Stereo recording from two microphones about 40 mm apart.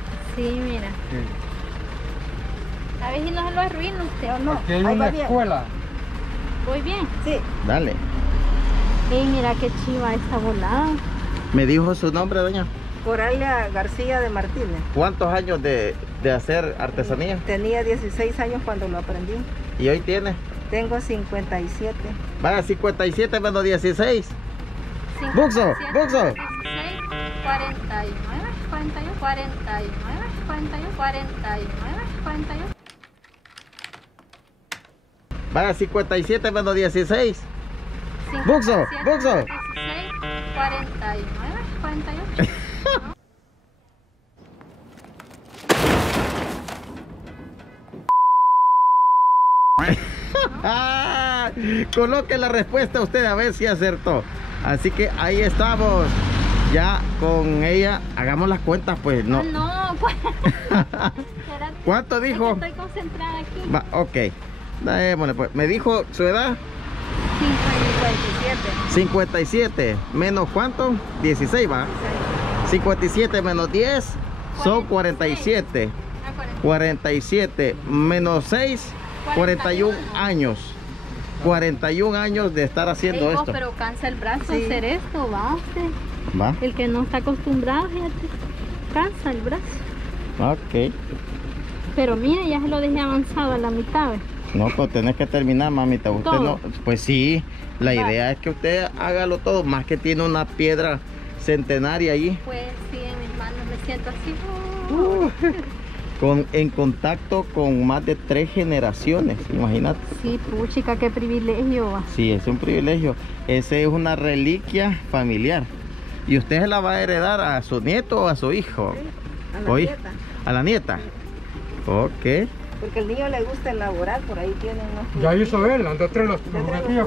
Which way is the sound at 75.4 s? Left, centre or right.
Right.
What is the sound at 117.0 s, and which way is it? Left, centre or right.
Speech, right.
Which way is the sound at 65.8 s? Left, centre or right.
Right.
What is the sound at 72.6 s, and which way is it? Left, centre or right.
Speech, right.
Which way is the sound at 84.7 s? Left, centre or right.
Right.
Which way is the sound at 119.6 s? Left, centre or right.
Right.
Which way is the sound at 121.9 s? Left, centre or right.
Right.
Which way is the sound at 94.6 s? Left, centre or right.
Right.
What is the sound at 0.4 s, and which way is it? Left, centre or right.
Speech, right.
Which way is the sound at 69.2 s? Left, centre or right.
Right.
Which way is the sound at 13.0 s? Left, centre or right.
Right.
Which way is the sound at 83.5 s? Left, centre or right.
Right.